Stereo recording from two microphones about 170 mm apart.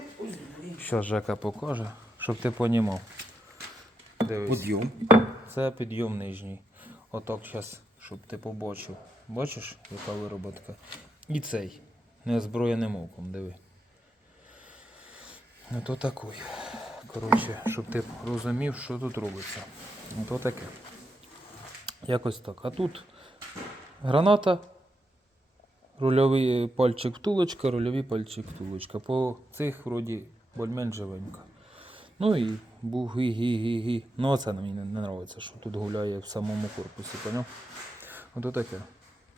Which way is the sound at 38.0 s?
10° right (ahead or behind).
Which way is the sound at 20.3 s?
15° right (ahead or behind).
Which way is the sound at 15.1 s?
5° right (ahead or behind).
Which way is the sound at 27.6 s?
35° right (ahead or behind).